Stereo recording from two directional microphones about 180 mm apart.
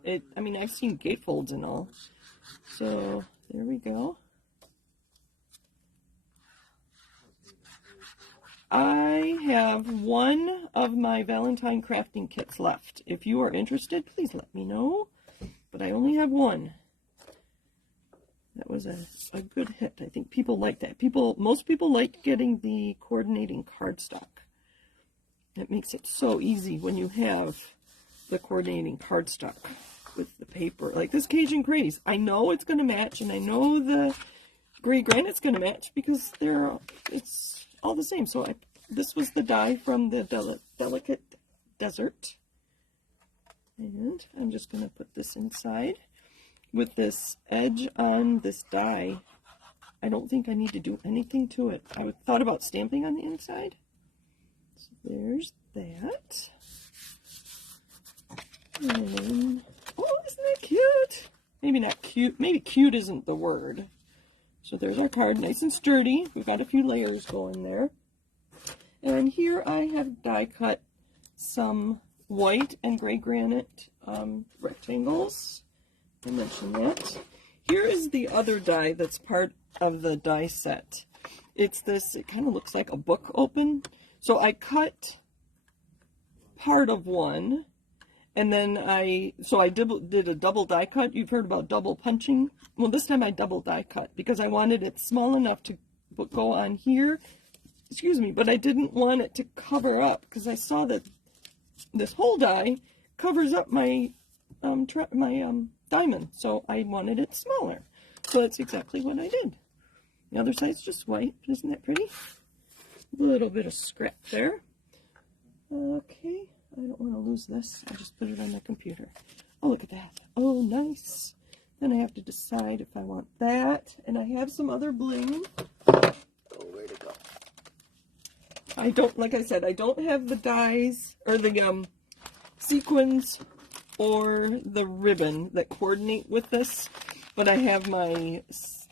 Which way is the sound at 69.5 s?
35° left (ahead or behind).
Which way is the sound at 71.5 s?
35° left (ahead or behind).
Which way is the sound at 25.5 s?
40° left (ahead or behind).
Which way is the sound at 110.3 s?
45° left (ahead or behind).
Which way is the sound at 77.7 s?
40° left (ahead or behind).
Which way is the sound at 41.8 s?
40° left (ahead or behind).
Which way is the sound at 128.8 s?
40° left (ahead or behind).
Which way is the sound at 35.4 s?
40° left (ahead or behind).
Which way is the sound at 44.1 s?
40° left (ahead or behind).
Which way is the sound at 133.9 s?
40° left (ahead or behind).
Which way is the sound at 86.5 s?
40° left (ahead or behind).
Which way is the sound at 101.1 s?
Centre (ahead or behind).